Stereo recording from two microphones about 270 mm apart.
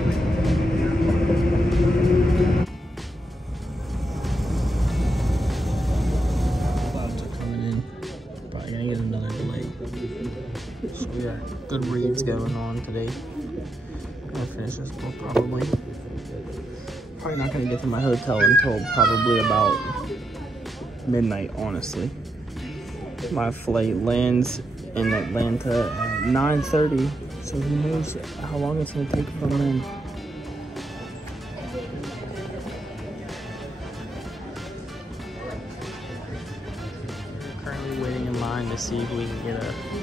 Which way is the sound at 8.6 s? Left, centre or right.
Centre.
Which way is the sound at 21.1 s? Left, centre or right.
Centre.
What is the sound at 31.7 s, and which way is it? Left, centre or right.
Music, centre.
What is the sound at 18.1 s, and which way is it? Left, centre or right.
Speech, centre.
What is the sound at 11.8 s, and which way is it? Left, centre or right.
Speech, centre.